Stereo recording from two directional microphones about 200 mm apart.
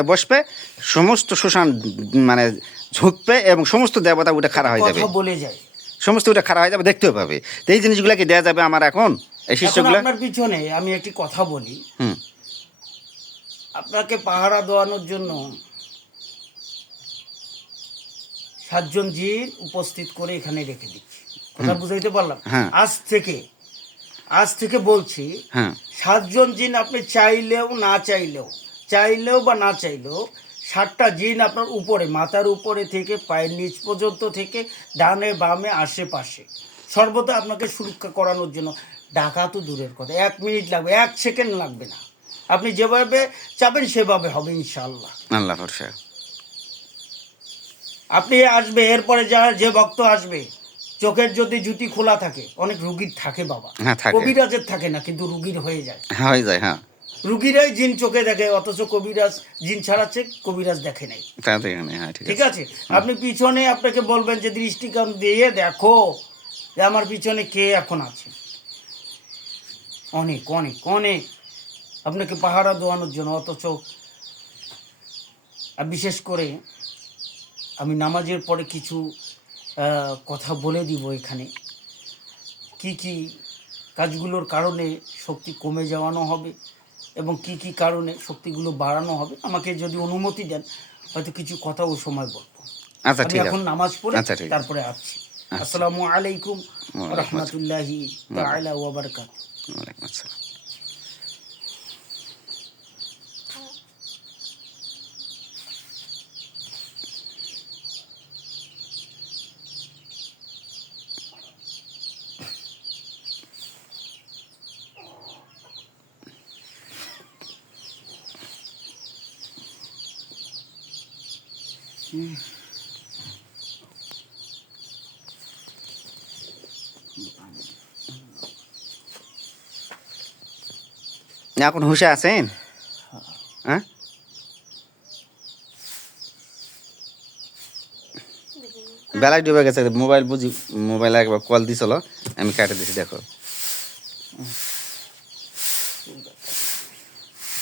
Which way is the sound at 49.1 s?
40° left (ahead or behind).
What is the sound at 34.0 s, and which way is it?
Speech, 40° left (ahead or behind).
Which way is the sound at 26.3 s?
40° left (ahead or behind).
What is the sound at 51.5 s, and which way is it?
Speech, 45° left (ahead or behind).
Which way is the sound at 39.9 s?
40° left (ahead or behind).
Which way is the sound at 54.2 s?
40° left (ahead or behind).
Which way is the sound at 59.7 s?
40° left (ahead or behind).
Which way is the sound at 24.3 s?
40° left (ahead or behind).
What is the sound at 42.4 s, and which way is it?
Speech, 40° left (ahead or behind).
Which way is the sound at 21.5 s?
10° left (ahead or behind).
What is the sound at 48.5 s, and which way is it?
Speech, 15° left (ahead or behind).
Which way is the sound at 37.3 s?
45° left (ahead or behind).